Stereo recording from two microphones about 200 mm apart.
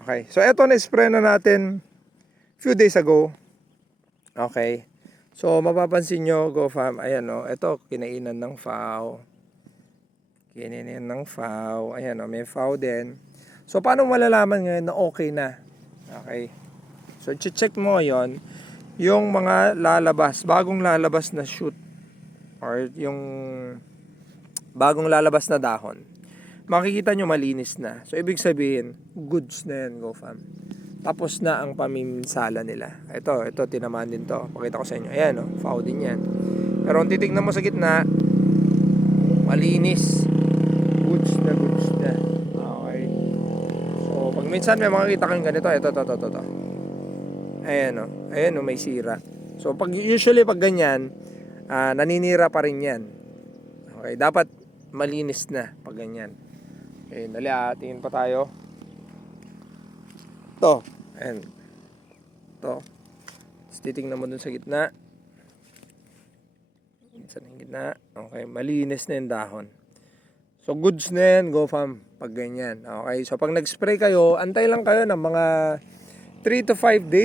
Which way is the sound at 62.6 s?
15° left (ahead or behind).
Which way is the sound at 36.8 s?
Centre (ahead or behind).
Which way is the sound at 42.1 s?
25° left (ahead or behind).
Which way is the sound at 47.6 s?
Centre (ahead or behind).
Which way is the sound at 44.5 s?
Centre (ahead or behind).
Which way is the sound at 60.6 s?
30° left (ahead or behind).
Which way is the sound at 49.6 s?
25° left (ahead or behind).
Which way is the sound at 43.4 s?
35° left (ahead or behind).